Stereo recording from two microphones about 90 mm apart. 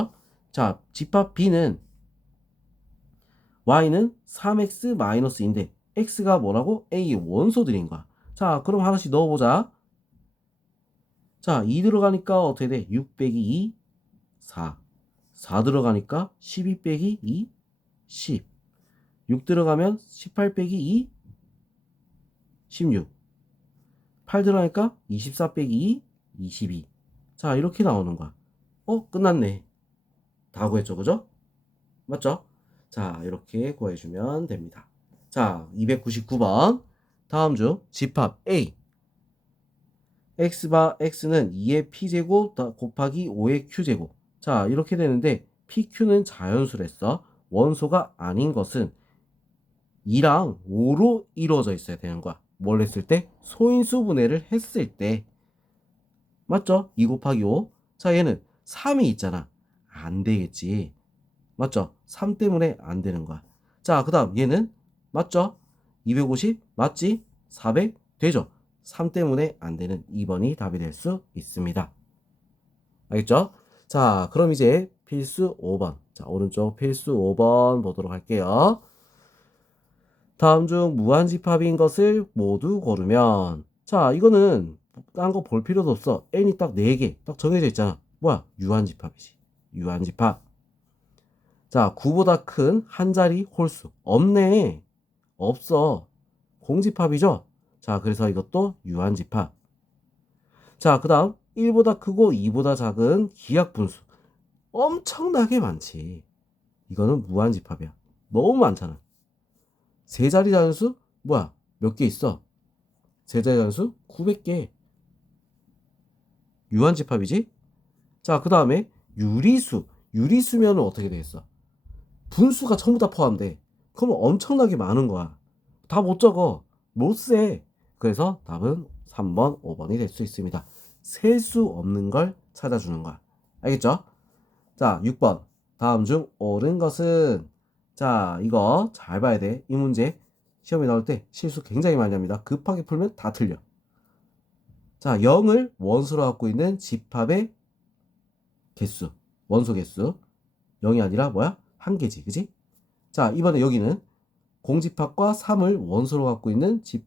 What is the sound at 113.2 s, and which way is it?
Speech, 45° left (ahead or behind).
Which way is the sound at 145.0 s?
40° left (ahead or behind).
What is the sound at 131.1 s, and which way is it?
Speech, 30° left (ahead or behind).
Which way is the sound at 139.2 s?
40° left (ahead or behind).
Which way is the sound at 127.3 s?
25° left (ahead or behind).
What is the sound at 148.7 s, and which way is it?
Speech, 55° left (ahead or behind).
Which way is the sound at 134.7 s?
35° left (ahead or behind).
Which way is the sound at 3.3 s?
15° left (ahead or behind).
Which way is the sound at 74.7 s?
30° left (ahead or behind).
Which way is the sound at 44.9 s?
15° left (ahead or behind).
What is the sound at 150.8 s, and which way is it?
Speech, 40° left (ahead or behind).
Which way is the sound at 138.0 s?
25° left (ahead or behind).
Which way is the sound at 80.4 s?
20° left (ahead or behind).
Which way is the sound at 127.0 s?
40° left (ahead or behind).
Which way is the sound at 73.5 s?
35° left (ahead or behind).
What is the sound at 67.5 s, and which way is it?
Speech, 15° left (ahead or behind).